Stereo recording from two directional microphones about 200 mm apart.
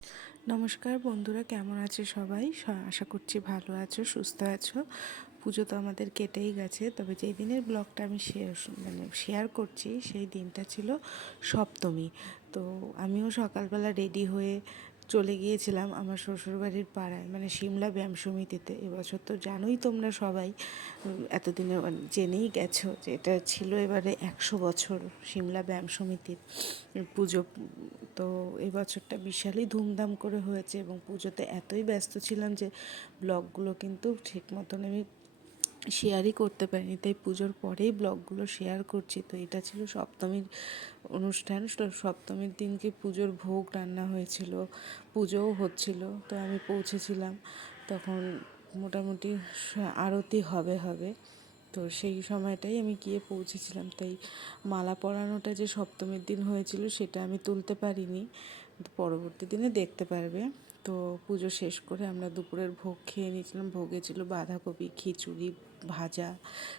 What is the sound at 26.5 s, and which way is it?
Speech, 30° right (ahead or behind).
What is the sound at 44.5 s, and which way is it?
Speech, 25° right (ahead or behind).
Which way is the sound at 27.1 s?
45° right (ahead or behind).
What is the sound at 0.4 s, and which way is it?
A woman's voice, 40° right (ahead or behind).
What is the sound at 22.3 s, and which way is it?
Speech, 35° right (ahead or behind).